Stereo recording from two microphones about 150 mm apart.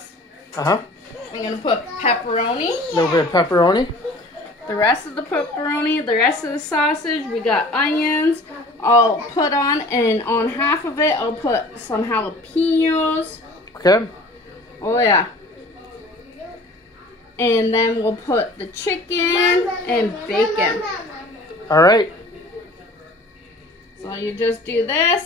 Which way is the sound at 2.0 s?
40° left (ahead or behind).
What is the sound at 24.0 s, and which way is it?
Speech, 20° left (ahead or behind).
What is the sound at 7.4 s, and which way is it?
A woman's voice, 5° left (ahead or behind).